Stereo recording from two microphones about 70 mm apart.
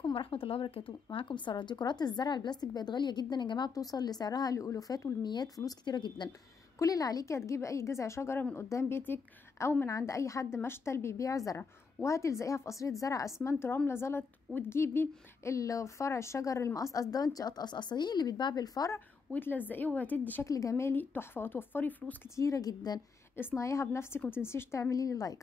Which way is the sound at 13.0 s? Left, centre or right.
Left.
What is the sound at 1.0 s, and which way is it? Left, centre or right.
Speech, left.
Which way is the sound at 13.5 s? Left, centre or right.
Left.